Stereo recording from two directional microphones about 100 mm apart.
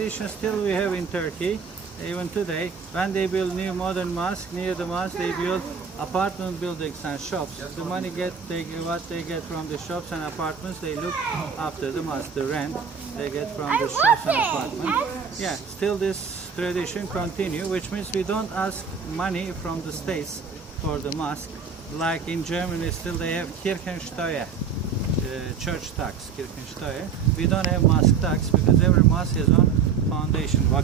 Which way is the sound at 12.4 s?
5° left (ahead or behind).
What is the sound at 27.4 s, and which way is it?
Speech, 5° left (ahead or behind).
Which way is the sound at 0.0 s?
10° left (ahead or behind).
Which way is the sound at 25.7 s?
Centre (ahead or behind).